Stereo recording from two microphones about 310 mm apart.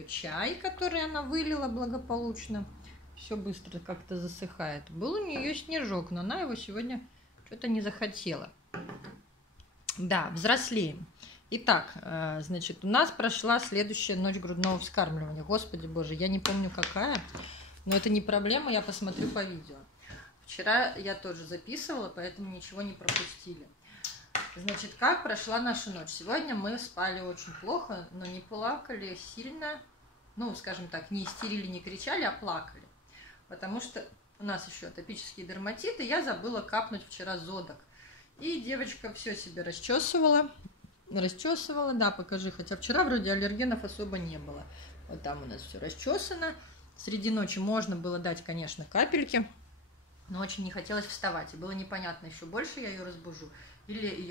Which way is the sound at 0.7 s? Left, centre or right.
Centre.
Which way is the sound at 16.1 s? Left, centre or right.
Centre.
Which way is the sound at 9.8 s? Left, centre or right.
Centre.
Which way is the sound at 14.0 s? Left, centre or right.
Left.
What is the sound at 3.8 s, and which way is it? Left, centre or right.
Speech, centre.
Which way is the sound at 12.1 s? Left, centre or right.
Centre.